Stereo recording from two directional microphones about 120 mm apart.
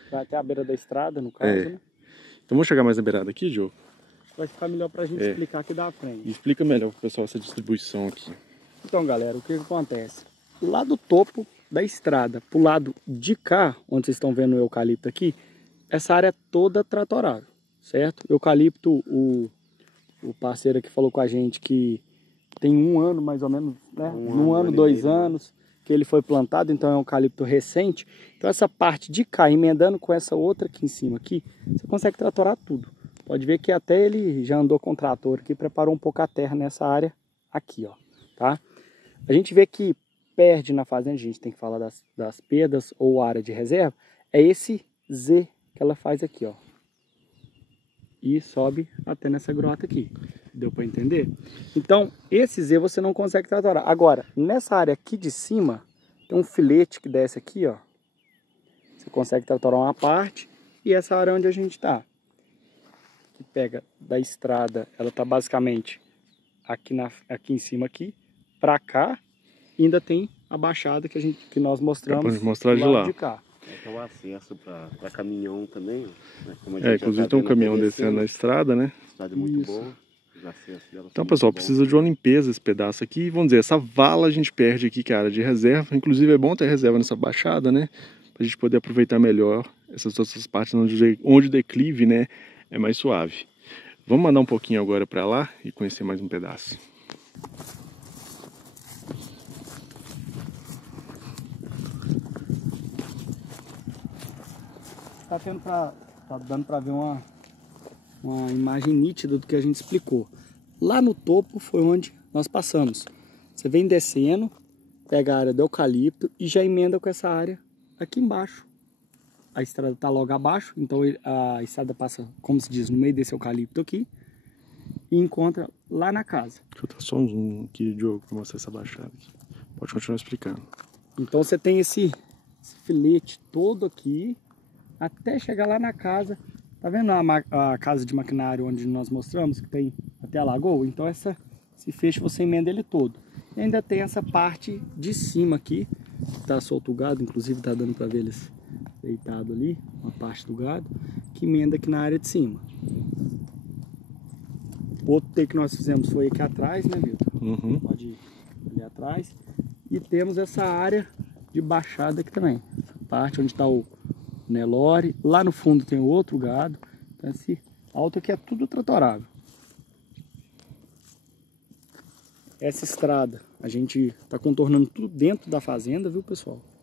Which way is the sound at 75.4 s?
35° left (ahead or behind).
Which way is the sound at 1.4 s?
35° right (ahead or behind).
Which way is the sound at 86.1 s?
40° right (ahead or behind).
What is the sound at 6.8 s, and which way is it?
Speech, 75° right (ahead or behind).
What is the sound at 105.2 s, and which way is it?
Speech, 55° left (ahead or behind).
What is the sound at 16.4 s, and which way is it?
Speech, 60° left (ahead or behind).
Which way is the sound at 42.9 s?
25° left (ahead or behind).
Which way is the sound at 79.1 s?
35° left (ahead or behind).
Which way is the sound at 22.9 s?
35° left (ahead or behind).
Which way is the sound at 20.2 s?
40° left (ahead or behind).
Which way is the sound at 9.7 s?
55° left (ahead or behind).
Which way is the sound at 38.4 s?
35° left (ahead or behind).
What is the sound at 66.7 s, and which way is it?
Speech, 15° left (ahead or behind).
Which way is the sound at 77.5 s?
15° right (ahead or behind).